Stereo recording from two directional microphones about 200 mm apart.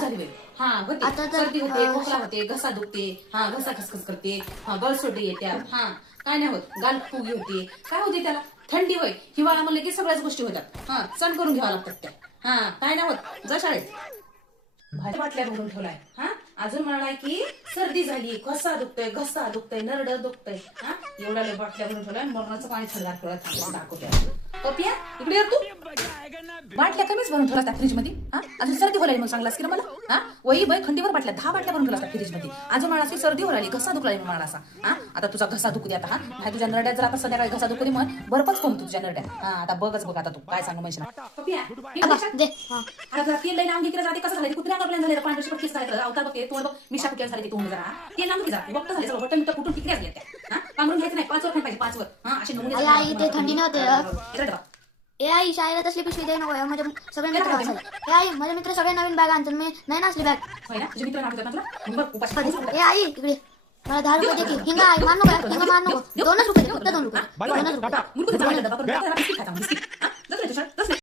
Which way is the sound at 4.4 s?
Centre (ahead or behind).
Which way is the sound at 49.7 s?
Centre (ahead or behind).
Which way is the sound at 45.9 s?
15° right (ahead or behind).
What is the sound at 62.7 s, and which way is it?
A child's voice, 15° left (ahead or behind).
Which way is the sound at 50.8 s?
15° right (ahead or behind).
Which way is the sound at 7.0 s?
Centre (ahead or behind).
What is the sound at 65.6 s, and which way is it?
A woman's voice, 20° left (ahead or behind).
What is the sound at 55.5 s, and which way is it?
A child's voice, 20° left (ahead or behind).